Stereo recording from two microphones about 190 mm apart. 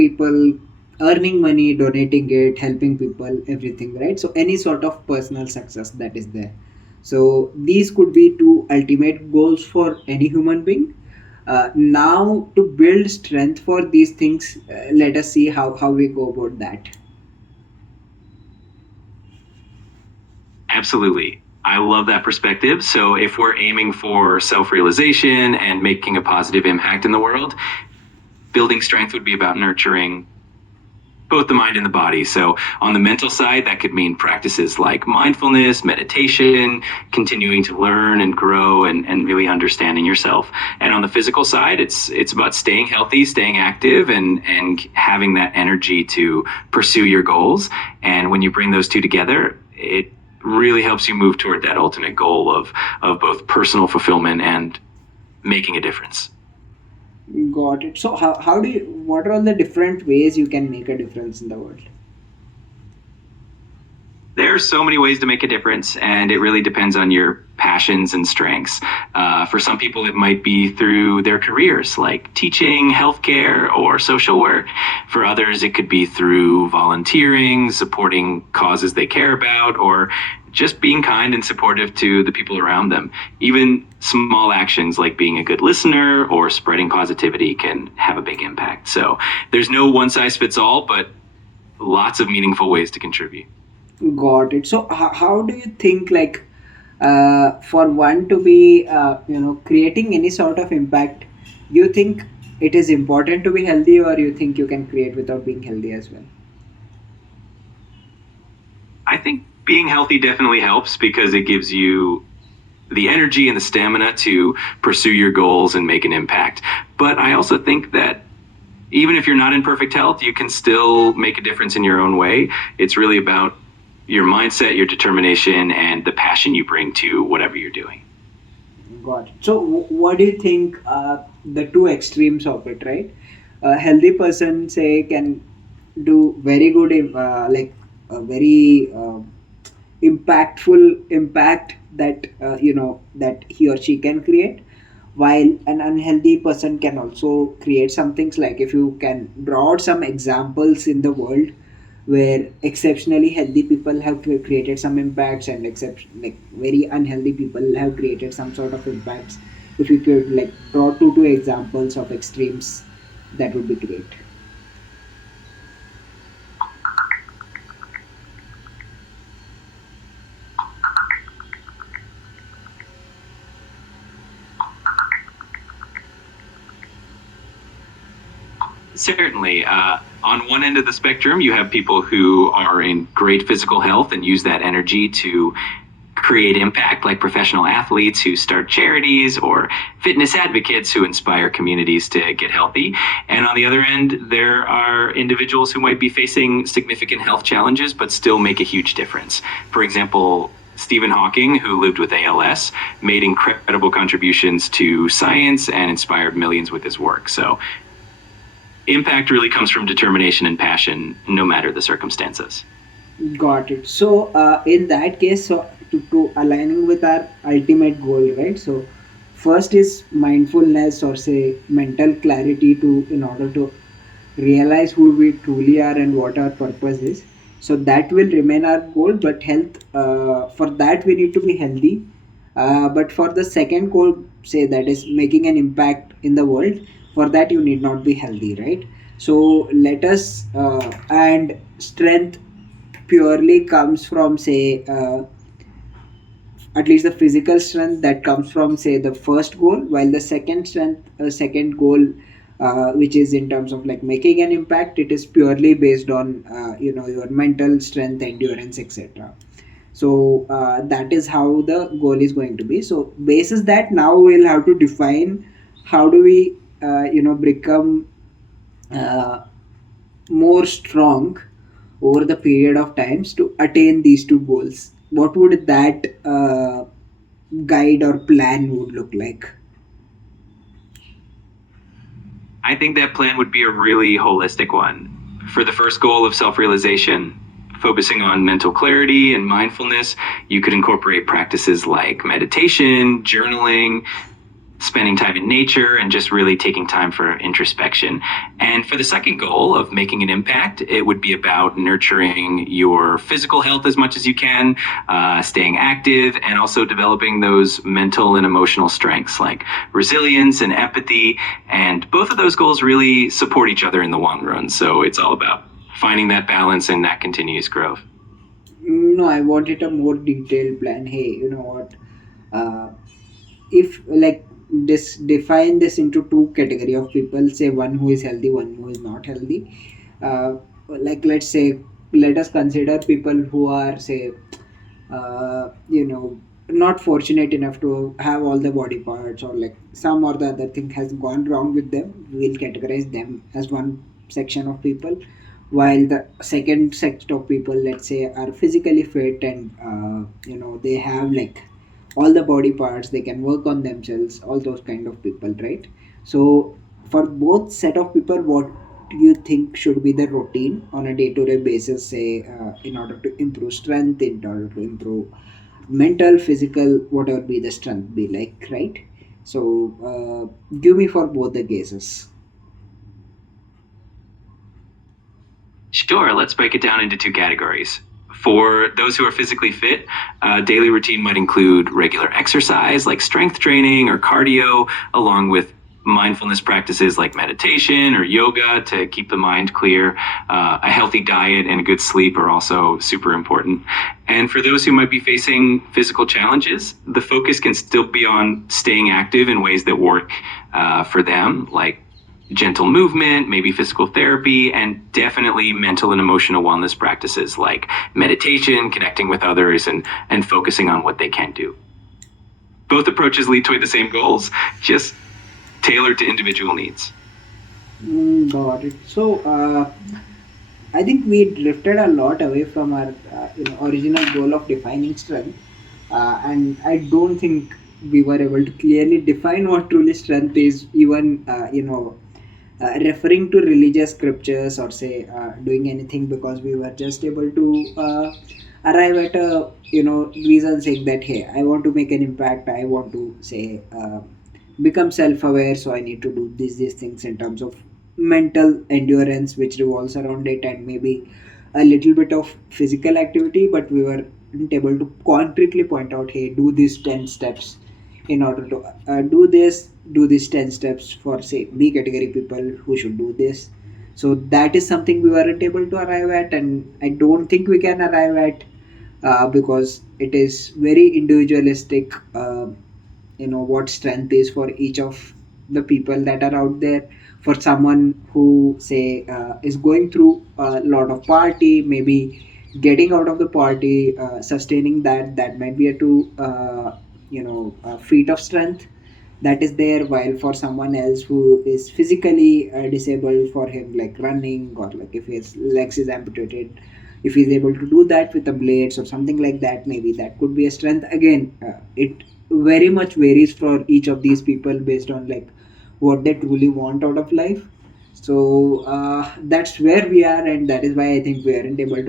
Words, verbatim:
people, earning money, donating it, helping people, everything, right? So any sort of personal success that is there. So these could be two ultimate goals for any human being. Uh, now to build strength for these things, uh, let us see how how we go about that. Absolutely. I love that perspective. So if we're aiming for self-realization and making a positive impact in the world, building strength would be about nurturing both the mind and the body. So on the mental side, that could mean practices like mindfulness, meditation, continuing to learn and grow and, and really understanding yourself. And on the physical side, it's it's about staying healthy, staying active, and, and having that energy to pursue your goals. And when you bring those two together, it really helps you move toward that ultimate goal of, of both personal fulfillment and making a difference. Got it. So how, how do you, what are all the different ways you can make a difference in the world? There are so many ways to make a difference, and it really depends on your passions and strengths. Uh, for some people, it might be through their careers, like teaching, healthcare, or social work. For others, it could be through volunteering, supporting causes they care about, or just being kind and supportive to the people around them. Even small actions like being a good listener or spreading positivity can have a big impact. So there's no one size fits all, but lots of meaningful ways to contribute. Got it. So how, how do you think, like, uh, for one to be, uh, you know, creating any sort of impact, you think it is important to be healthy, or you think you can create without being healthy as well? I think being healthy definitely helps because it gives you the energy and the stamina to pursue your goals and make an impact. But I also think that even if you're not in perfect health, you can still make a difference in your own way. It's really about your mindset, your determination, and the passion you bring to whatever you're doing. Got it. So what do you think uh, the two extremes of it, right? A healthy person, say, can do very good, uh, like a very uh, impactful impact that, uh, you know, that he or she can create, while an unhealthy person can also create some things. Like if you can draw out some examples in the world where exceptionally healthy people have cre- created some impacts, and except like very unhealthy people have created some sort of impacts. If you could like draw two two examples of extremes, that would be great. Certainly. Uh, on one end of the spectrum, you have people who are in great physical health and use that energy to create impact, like professional athletes who start charities or fitness advocates who inspire communities to get healthy. And on the other end, there are individuals who might be facing significant health challenges but still make a huge difference. For example, Stephen Hawking, who lived with A L S, made incredible contributions to science and inspired millions with his work. So impact really comes from determination and passion, no matter the circumstances. Got it. So uh, in that case, so to, to aligning with our ultimate goal, right? So first is mindfulness, or say mental clarity, to in order to realize who we truly are and what our purpose is. So that will remain our goal. But health, uh, for that we need to be healthy. Uh, but for the second goal, say that is making an impact in the world, for that you need not be healthy, right? So let us uh, and strength purely comes from, say, uh, at least the physical strength that comes from, say, the first goal, while the second strength uh, second goal, uh, which is in terms of like making an impact, it is purely based on uh, you know your mental strength, endurance, etc. So uh, that is how the goal is going to be. So basis that, now we'll have to define how do we uh, you know become uh, more strong over the period of times to attain these two goals? What would that uh, guide or plan would look like? I think that plan would be a really holistic one. For the first goal of self-realization, focusing on mental clarity and mindfulness, you could incorporate practices like meditation, journaling, spending time in nature, and just really taking time for introspection. And for the second goal of making an impact, it would be about nurturing your physical health as much as you can, uh, staying active, and also developing those mental and emotional strengths like resilience and empathy. And both of those goals really support each other in the long run. So it's all about finding that balance and that continuous growth. No, I wanted a more detailed plan. Hey, you know what? Uh, if like this define this into two category of people, say one who is healthy, one who is not healthy. Uh, like let's say, let us consider people who are say, uh, you know, not fortunate enough to have all the body parts, or like some or the other thing has gone wrong with them. We'll categorize them as one section of people, while the second set of people, let's say, are physically fit and uh, you know they have like all the body parts, they can work on themselves, all those kind of people, right? So for both set of people, what do you think should be the routine on a day-to-day basis, say uh, in order to improve strength, in order to improve mental, physical, whatever be the strength be like, right? So uh, give me for both the cases. Sure, let's break it down into two categories. For those who are physically fit, uh, daily routine might include regular exercise like strength training or cardio, along with mindfulness practices like meditation or yoga to keep the mind clear. Uh, a healthy diet and good sleep are also super important. And for those who might be facing physical challenges, the focus can still be on staying active in ways that work uh, for them, like gentle movement, maybe physical therapy, and definitely mental and emotional wellness practices like meditation, connecting with others, and, and focusing on what they can do. Both approaches lead toward the same goals, just tailored to individual needs. Mm, got it. So, uh, I think we drifted a lot away from our uh, you know, original goal of defining strength, uh, and I don't think we were able to clearly define what truly strength is, even uh, you know uh, referring to religious scriptures or say uh, doing anything, because we were just able to uh, arrive at a you know reason saying that, hey, I want to make an impact, I want to say uh, become self-aware, so I need to do these these things in terms of mental endurance which revolves around it, and maybe a little bit of physical activity, but we were not able to concretely point out, hey, do these ten steps in order to uh, do this, do these ten steps for say B category people who should do this. So that is something we weren't able to arrive at, and I don't think we can arrive at uh, because it is very individualistic, uh, you know what strength is for each of the people that are out there. For someone who say uh, is going through a lot of party, maybe getting out of the party, uh, sustaining that, that might be a two uh, you know a feat of strength that is there, while for someone else who is physically uh, disabled, for him like running, or like if his legs is amputated, if he's able to do that with the blades or something like that, maybe that could be a strength. Again, uh, it very much varies for each of these people based on like what they truly want out of life. So uh, that's where we are, and that is why I think we aren't able to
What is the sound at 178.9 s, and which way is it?
Speech, 45° left (ahead or behind).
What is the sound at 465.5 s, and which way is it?
Speech, 60° right (ahead or behind).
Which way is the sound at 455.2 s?
60° right (ahead or behind).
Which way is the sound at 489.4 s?
60° right (ahead or behind).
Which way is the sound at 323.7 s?
60° right (ahead or behind).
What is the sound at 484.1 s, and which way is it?
Speech, 60° right (ahead or behind).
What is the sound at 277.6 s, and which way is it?
Speech, 60° right (ahead or behind).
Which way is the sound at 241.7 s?
55° right (ahead or behind).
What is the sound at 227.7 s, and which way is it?
Speech, 60° right (ahead or behind).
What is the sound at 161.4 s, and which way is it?
Speech, 60° right (ahead or behind).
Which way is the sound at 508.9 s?
65° right (ahead or behind).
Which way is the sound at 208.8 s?
50° left (ahead or behind).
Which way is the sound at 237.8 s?
60° right (ahead or behind).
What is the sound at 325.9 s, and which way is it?
Speech, 60° right (ahead or behind).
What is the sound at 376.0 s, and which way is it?
Speech, 45° left (ahead or behind).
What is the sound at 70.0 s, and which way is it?
Speech, 50° left (ahead or behind).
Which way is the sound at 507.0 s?
55° right (ahead or behind).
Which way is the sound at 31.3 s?
50° left (ahead or behind).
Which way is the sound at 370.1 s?
60° right (ahead or behind).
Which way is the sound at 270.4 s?
60° right (ahead or behind).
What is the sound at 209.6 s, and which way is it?
Speech, 50° left (ahead or behind).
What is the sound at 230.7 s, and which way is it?
Speech, 60° right (ahead or behind).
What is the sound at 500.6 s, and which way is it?
Speech, 60° right (ahead or behind).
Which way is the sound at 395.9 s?
45° left (ahead or behind).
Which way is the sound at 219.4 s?
60° right (ahead or behind).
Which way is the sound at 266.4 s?
60° right (ahead or behind).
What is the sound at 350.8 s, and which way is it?
Speech, 60° right (ahead or behind).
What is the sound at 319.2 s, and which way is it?
Speech, 60° right (ahead or behind).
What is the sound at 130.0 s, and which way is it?
Speech, 65° right (ahead or behind).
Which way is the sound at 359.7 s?
60° right (ahead or behind).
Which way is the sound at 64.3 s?
50° left (ahead or behind).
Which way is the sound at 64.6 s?
45° left (ahead or behind).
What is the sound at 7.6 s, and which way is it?
Speech, 60° right (ahead or behind).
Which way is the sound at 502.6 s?
55° right (ahead or behind).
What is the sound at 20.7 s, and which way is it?
Speech, 50° left (ahead or behind).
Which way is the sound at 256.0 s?
60° right (ahead or behind).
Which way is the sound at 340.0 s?
60° right (ahead or behind).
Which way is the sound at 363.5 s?
60° right (ahead or behind).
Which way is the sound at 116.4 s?
50° left (ahead or behind).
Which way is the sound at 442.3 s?
65° right (ahead or behind).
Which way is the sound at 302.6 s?
45° left (ahead or behind).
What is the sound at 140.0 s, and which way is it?
Speech, 60° right (ahead or behind).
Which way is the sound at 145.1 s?
55° right (ahead or behind).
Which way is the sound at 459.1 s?
60° right (ahead or behind).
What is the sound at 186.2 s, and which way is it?
Speech, 50° left (ahead or behind).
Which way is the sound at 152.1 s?
55° right (ahead or behind).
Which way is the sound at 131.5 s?
65° right (ahead or behind).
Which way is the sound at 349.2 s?
60° right (ahead or behind).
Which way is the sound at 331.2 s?
60° right (ahead or behind).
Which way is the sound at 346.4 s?
60° right (ahead or behind).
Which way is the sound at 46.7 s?
45° left (ahead or behind).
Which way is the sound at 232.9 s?
60° right (ahead or behind).